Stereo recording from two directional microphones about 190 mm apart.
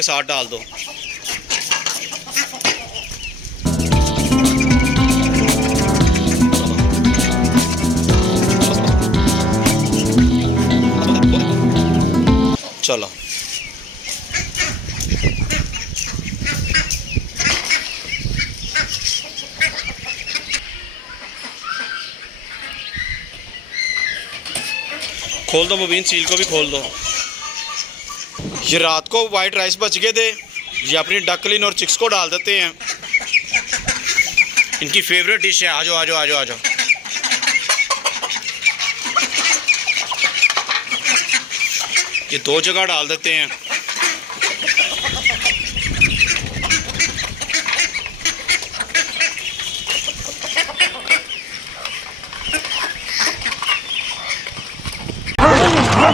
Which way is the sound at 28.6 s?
Centre (ahead or behind).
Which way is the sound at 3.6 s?
Centre (ahead or behind).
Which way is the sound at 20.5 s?
65° right (ahead or behind).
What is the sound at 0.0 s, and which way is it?
Speech, centre (ahead or behind).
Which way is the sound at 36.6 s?
60° right (ahead or behind).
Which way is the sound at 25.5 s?
Centre (ahead or behind).